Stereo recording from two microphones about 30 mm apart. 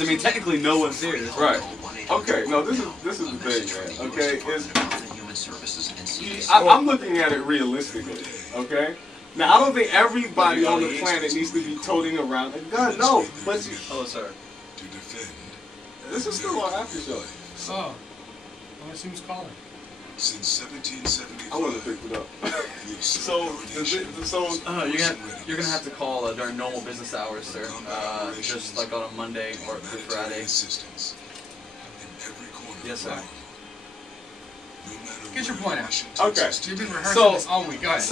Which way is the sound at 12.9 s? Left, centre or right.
Left.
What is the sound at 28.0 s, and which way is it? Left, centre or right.
Speech, centre.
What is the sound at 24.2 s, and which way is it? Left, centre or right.
Speech, centre.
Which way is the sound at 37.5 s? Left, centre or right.
Centre.